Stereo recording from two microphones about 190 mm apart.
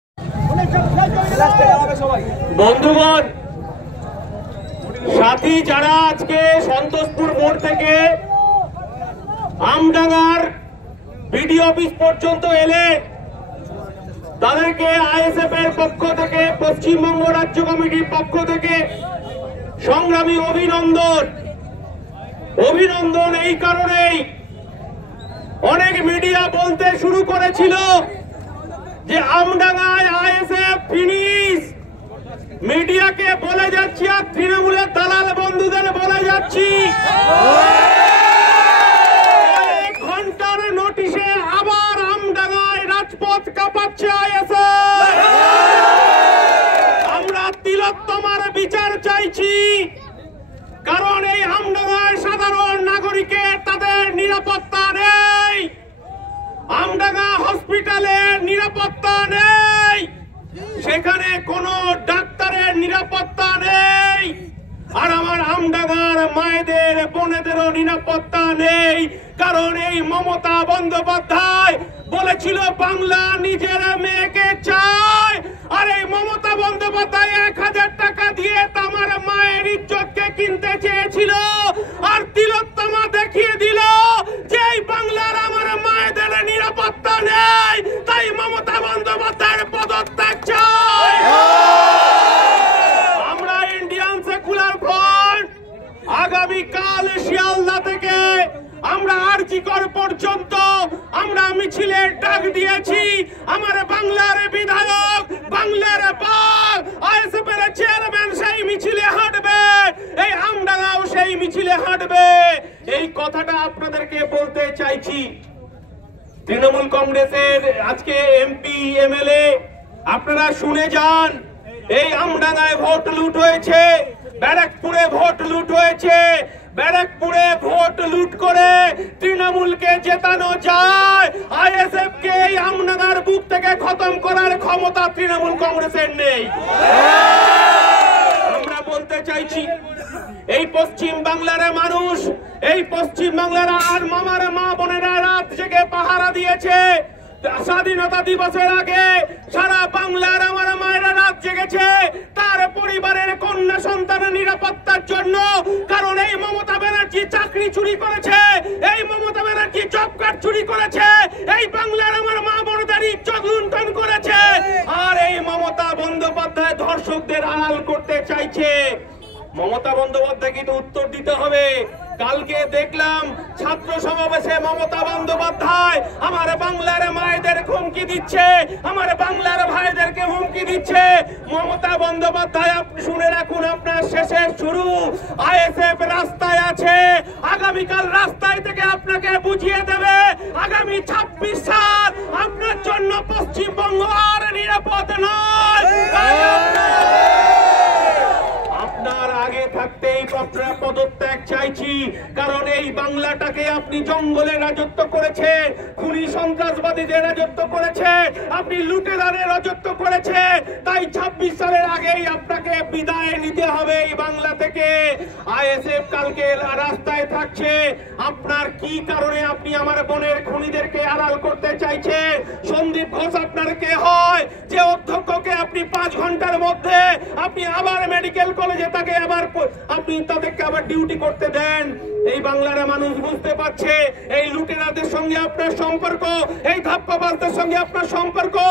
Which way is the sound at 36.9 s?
30° right (ahead or behind).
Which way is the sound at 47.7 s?
5° right (ahead or behind).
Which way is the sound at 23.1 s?
Centre (ahead or behind).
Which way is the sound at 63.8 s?
5° right (ahead or behind).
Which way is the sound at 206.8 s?
5° left (ahead or behind).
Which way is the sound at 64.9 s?
Centre (ahead or behind).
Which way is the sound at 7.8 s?
5° left (ahead or behind).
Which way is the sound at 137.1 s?
5° right (ahead or behind).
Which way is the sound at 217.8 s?
5° left (ahead or behind).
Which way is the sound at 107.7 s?
Centre (ahead or behind).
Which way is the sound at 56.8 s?
5° right (ahead or behind).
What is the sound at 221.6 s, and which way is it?
A man's voice, 10° right (ahead or behind).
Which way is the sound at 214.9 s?
Centre (ahead or behind).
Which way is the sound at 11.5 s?
Centre (ahead or behind).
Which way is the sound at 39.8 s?
Centre (ahead or behind).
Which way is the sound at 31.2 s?
5° left (ahead or behind).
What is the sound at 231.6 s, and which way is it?
A man's voice, 10° right (ahead or behind).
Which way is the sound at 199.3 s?
5° right (ahead or behind).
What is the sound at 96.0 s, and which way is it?
A man's voice, 5° right (ahead or behind).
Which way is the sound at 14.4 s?
Centre (ahead or behind).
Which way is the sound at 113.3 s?
5° right (ahead or behind).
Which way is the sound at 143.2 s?
Centre (ahead or behind).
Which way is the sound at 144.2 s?
5° left (ahead or behind).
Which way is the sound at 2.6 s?
10° right (ahead or behind).